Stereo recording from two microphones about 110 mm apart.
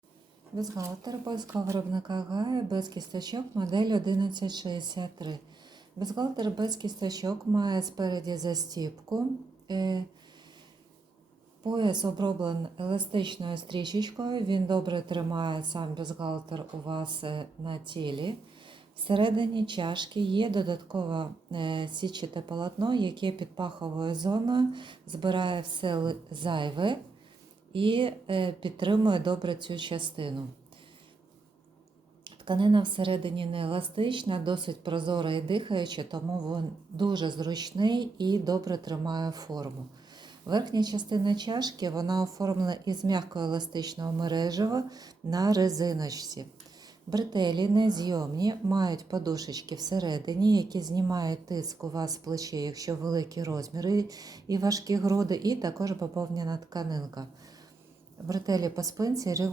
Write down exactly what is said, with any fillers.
Бюстгальтер польського виробника Гая без кісточок, модель одинадцять шістдесят три. Бюстгальтер без кісточок має спереді застібку. Пояс оброблений еластичною стрічечкою, він добре тримає сам бюстгальтер у вас на тілі. Всередині чашки є додаткове сітчате полотно, яке під паховою зоною збирає все зайве і підтримує добре цю частину. Тканина всередині не еластична, досить прозора і дихаюча, тому він дуже зручний і добре тримає форму. Верхня частина чашки вона оформлена із м'якого еластичного мережева на резиночці. Бретелі незйомні, мають подушечки всередині, які знімають тиск у вас з плечей, якщо великі розміри і важкі груди, і також бавовняна тканинка. Бретелі по спинці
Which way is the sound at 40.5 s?
40° right (ahead or behind).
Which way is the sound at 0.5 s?
35° right (ahead or behind).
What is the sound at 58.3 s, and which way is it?
Speech, 35° right (ahead or behind).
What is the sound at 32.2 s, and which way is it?
A woman's voice, 45° right (ahead or behind).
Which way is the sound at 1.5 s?
25° right (ahead or behind).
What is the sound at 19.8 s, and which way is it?
A woman's voice, 45° right (ahead or behind).